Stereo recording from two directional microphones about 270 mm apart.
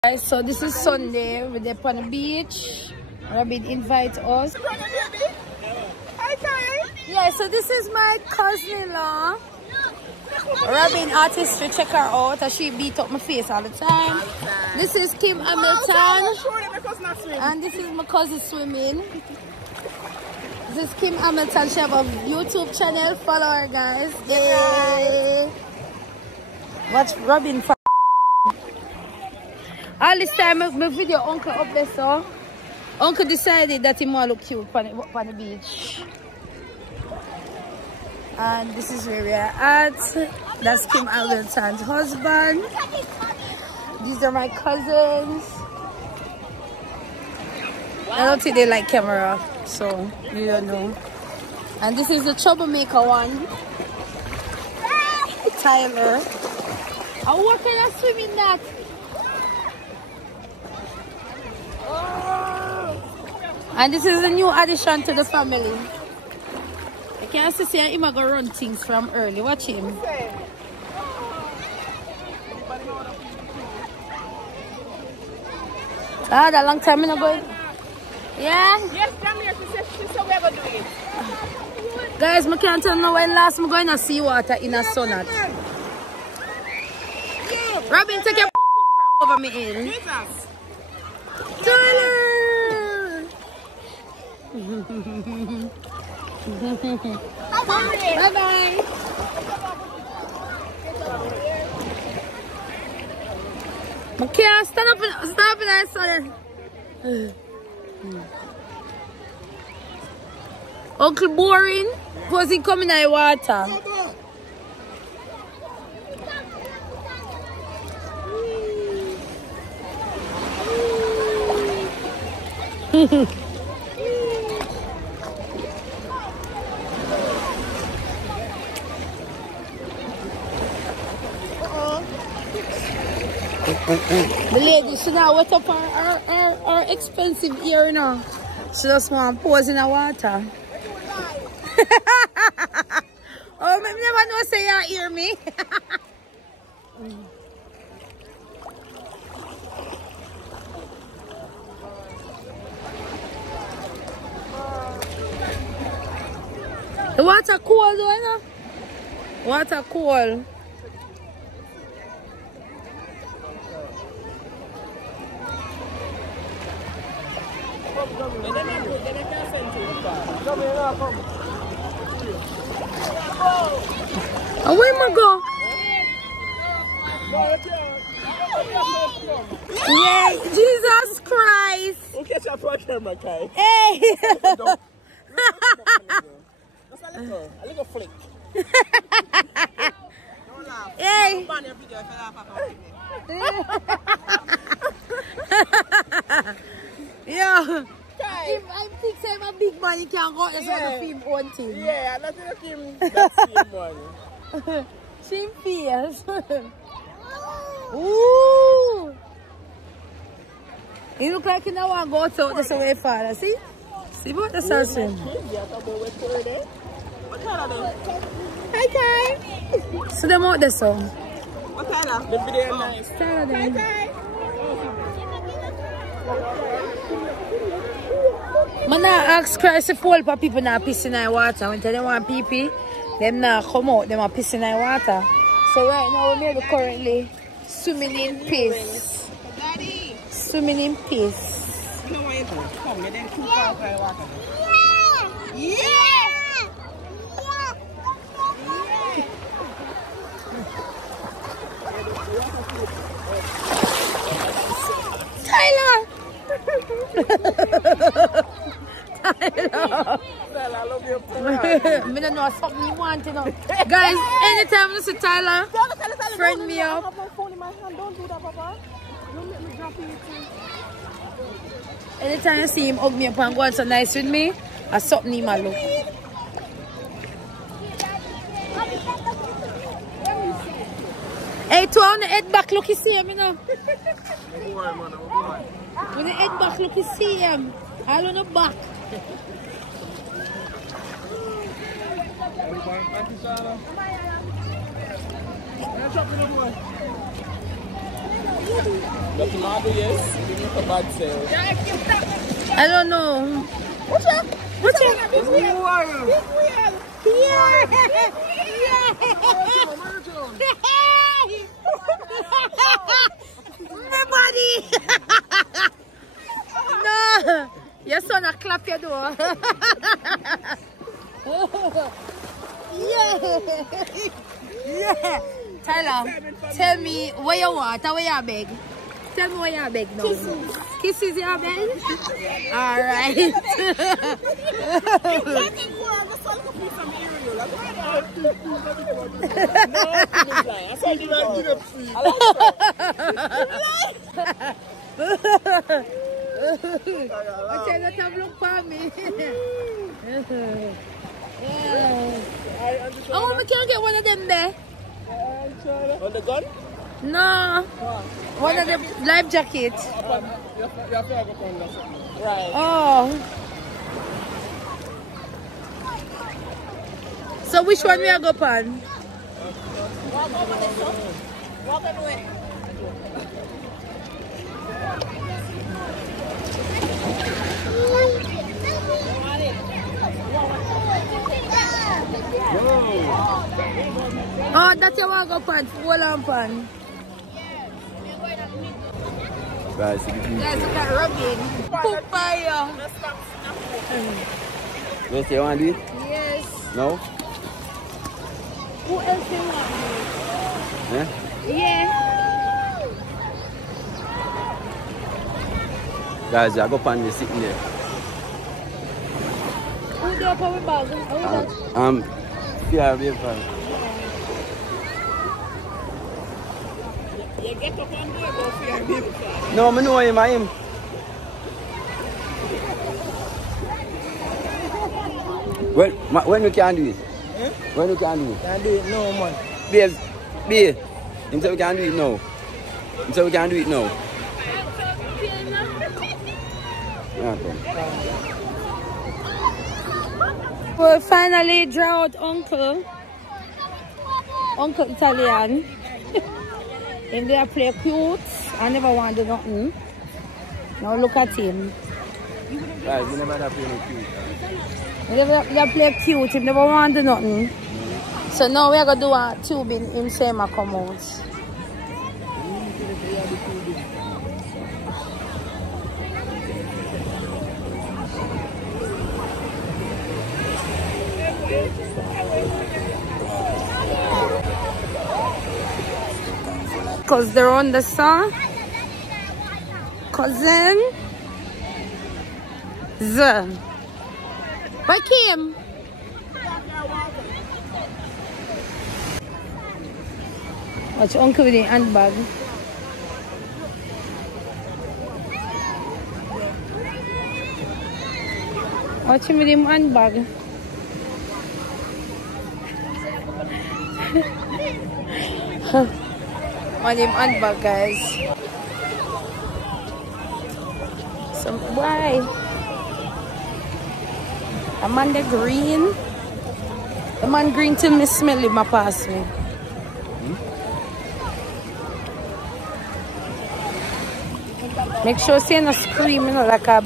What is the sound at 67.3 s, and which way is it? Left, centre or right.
Speech, right.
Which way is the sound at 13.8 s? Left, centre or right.
Centre.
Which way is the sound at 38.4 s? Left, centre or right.
Centre.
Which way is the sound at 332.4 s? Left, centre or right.
Left.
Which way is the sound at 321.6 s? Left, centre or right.
Right.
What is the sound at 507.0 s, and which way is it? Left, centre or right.
A woman's voice, centre.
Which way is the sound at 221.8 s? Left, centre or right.
Left.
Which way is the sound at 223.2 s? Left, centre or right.
Right.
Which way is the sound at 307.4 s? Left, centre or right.
Right.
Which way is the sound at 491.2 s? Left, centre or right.
Left.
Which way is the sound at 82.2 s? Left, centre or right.
Centre.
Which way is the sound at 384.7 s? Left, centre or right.
Centre.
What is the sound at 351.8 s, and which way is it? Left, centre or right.
Speech, right.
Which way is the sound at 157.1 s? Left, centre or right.
Centre.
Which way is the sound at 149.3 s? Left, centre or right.
Left.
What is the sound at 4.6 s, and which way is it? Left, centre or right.
A woman's voice, centre.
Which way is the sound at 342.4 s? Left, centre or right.
Centre.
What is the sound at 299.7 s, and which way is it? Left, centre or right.
Speech, left.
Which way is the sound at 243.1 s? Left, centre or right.
Left.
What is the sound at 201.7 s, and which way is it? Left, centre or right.
Speech, centre.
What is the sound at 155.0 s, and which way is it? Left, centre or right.
Boat, left.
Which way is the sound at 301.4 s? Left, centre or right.
Left.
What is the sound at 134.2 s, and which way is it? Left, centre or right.
Speech, left.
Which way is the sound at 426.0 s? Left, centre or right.
Centre.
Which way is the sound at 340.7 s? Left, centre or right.
Left.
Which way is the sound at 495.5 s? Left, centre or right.
Right.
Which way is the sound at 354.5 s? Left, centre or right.
Centre.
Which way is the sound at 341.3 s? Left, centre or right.
Centre.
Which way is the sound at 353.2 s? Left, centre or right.
Centre.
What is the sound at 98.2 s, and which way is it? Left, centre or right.
Speech, centre.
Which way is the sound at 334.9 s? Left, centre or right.
Centre.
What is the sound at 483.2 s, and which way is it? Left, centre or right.
Speech, centre.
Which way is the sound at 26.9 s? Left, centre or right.
Centre.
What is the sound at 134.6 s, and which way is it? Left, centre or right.
Speech, centre.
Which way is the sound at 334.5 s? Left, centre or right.
Right.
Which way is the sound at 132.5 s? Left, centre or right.
Left.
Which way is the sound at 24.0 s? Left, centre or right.
Centre.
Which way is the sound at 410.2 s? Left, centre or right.
Centre.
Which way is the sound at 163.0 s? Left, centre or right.
Left.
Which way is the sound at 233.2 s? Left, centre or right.
Centre.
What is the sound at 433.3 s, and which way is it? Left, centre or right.
Speech, centre.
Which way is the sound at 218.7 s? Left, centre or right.
Left.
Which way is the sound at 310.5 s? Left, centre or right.
Right.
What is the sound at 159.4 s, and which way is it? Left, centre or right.
Speech, centre.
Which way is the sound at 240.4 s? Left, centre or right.
Centre.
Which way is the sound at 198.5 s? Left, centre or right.
Centre.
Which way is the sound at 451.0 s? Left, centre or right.
Centre.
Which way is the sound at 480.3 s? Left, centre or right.
Centre.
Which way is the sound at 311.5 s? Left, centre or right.
Right.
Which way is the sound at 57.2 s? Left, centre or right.
Right.